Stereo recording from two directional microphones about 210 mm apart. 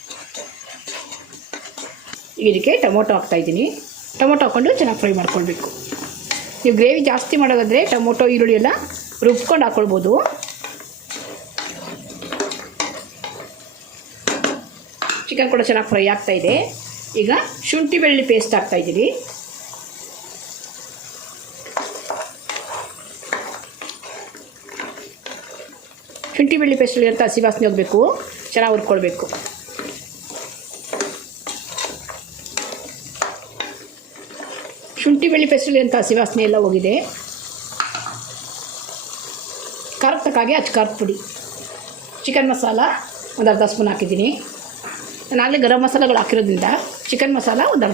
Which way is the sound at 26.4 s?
40° right (ahead or behind).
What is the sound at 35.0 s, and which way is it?
Speech, 40° right (ahead or behind).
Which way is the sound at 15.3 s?
45° right (ahead or behind).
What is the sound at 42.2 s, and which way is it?
Speech, 35° right (ahead or behind).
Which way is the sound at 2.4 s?
40° right (ahead or behind).